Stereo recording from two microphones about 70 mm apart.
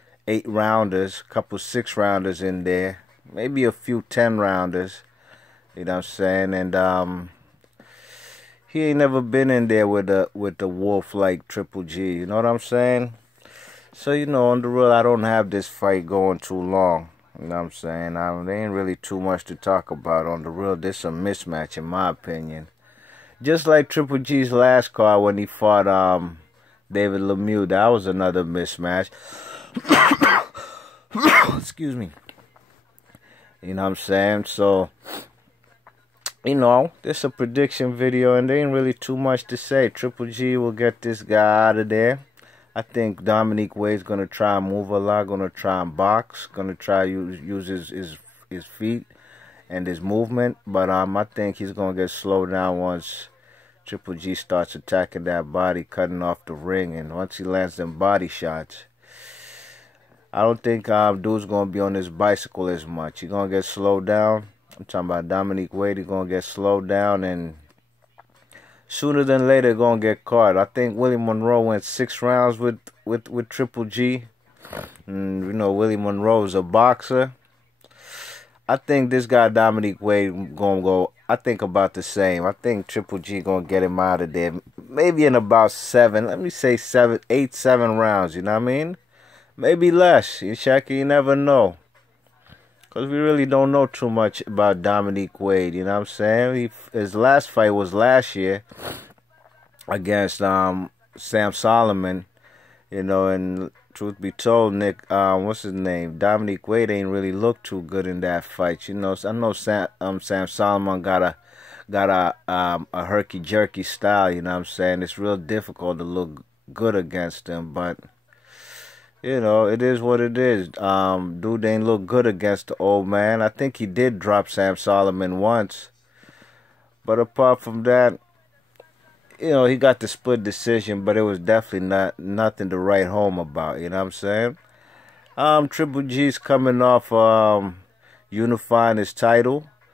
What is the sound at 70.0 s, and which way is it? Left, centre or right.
Speech, right.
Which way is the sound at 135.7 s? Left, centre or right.
Centre.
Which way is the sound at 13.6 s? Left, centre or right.
Centre.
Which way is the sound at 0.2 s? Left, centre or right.
Centre.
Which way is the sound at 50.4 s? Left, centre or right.
Right.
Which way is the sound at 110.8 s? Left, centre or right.
Right.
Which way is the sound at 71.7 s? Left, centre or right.
Centre.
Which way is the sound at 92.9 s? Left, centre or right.
Centre.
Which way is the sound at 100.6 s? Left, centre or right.
Right.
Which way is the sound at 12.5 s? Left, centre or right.
Centre.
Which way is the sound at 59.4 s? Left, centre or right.
Centre.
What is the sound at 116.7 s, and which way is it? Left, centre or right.
Speech, centre.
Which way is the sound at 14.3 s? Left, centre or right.
Right.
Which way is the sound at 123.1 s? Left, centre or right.
Centre.